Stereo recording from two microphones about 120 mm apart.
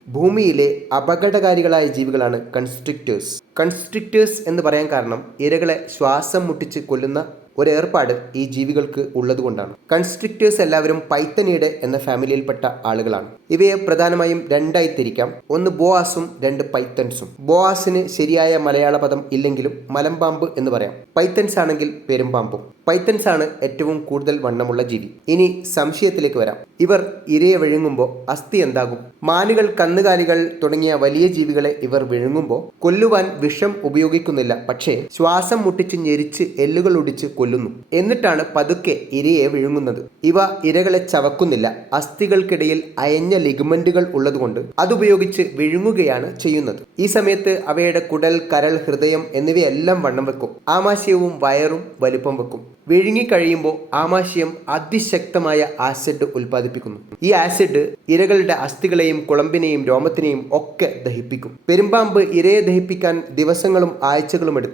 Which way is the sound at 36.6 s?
30° right (ahead or behind).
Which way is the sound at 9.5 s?
35° right (ahead or behind).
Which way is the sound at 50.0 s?
20° right (ahead or behind).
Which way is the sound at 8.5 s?
40° right (ahead or behind).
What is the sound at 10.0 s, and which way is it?
A man's voice, 20° right (ahead or behind).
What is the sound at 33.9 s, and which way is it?
A man's voice, 40° right (ahead or behind).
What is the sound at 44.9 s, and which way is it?
Speech, 15° right (ahead or behind).